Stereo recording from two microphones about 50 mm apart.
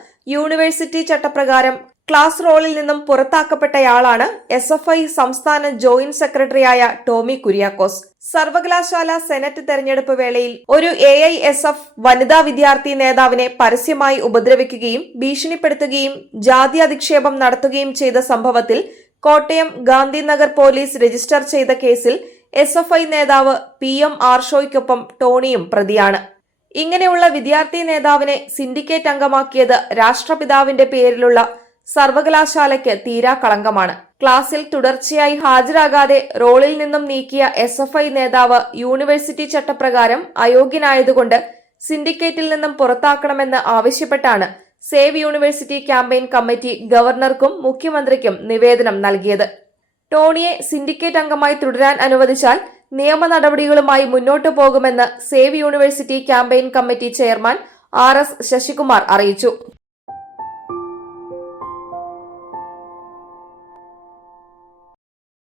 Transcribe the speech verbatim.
University ചട്ടപ്രകാരം class റോളിൽ നിന്നും പുറത്താക്കപ്പെട്ടയാളാണ് S F I സംസ്ഥാന ജോയിന്റ് സെക്രട്ടറിയായ ടോമി കുര്യാക്കോസ്. സർവകലാശാല സെനറ്റ് തെരഞ്ഞെടുപ്പ് വേളയിൽ ഒരു എ ഐ എസ് എഫ് വനിതാ വിദ്യാർത്ഥി നേതാവിനെ പരസ്യമായി ഉപദ്രവിക്കുകയും ഭീഷണിപ്പെടുത്തുകയും ജാതി അധിക്ഷേപം നടത്തുകയും ചെയ്ത സംഭവത്തിൽ കോട്ടയം ഗാന്ധിനഗർ പോലീസ് രജിസ്റ്റർ ചെയ്ത കേസിൽ എസ് എഫ് ഐ നേതാവ് പി എം ആർഷോയ്ക്കൊപ്പം ടോണിയും പ്രതിയാണ്. ഇങ്ങനെയുള്ള വിദ്യാർത്ഥി നേതാവിനെ സിൻഡിക്കേറ്റ് അംഗമാക്കിയത് രാഷ്ട്രപിതാവിന്റെ പേരിലുള്ള സർവകലാശാലയ്ക്ക് തീരാ കളങ്കമാണ്. ക്ലാസിൽ തുടർച്ചയായി ഹാജരാകാതെ റോളിൽ നിന്നും നീക്കിയ എസ് എഫ് ഐ നേതാവ് യൂണിവേഴ്സിറ്റി ചട്ടപ്രകാരം അയോഗ്യനായതുകൊണ്ട് സിൻഡിക്കേറ്റിൽ നിന്നും പുറത്താക്കണമെന്ന് ആവശ്യപ്പെട്ടാണ് സേവ് യൂണിവേഴ്സിറ്റി ക്യാമ്പയിൻ കമ്മിറ്റി ഗവർണർക്കും മുഖ്യമന്ത്രിക്കും നിവേദനം നൽകിയത്. ടോണിയെ സിൻഡിക്കേറ്റ് അംഗമായി തുടരാൻ അനുവദിച്ചാൽ നിയമ നടപടികളുമായി മുന്നോട്ടു പോകുമെന്ന് save university campaign committee chairman R S Sasikumar അറിയിച്ചു.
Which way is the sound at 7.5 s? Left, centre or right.
Right.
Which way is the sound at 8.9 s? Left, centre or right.
Right.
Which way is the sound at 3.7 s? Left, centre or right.
Right.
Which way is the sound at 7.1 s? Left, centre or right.
Right.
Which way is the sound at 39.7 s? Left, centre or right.
Right.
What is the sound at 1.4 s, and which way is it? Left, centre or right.
Speech, right.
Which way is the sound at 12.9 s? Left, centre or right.
Right.